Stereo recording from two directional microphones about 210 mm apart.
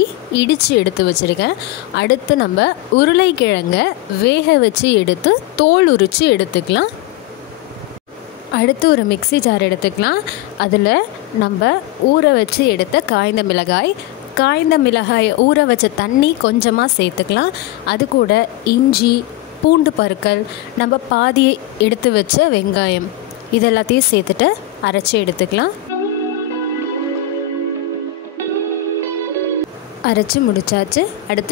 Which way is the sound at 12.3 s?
50° left (ahead or behind).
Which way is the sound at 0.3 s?
55° left (ahead or behind).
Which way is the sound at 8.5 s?
50° left (ahead or behind).